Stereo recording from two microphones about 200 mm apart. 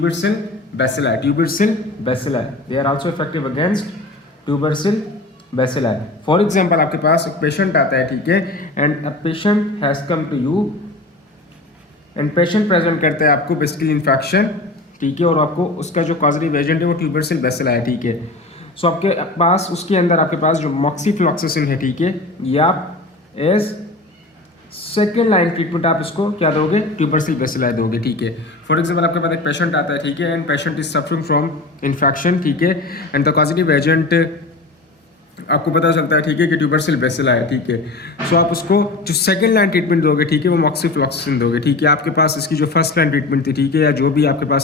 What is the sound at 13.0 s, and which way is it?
Speech, 45° left (ahead or behind).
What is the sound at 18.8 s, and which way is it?
Speech, 30° left (ahead or behind).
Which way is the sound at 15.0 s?
35° left (ahead or behind).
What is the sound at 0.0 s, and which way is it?
Speech, 60° left (ahead or behind).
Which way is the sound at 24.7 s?
30° left (ahead or behind).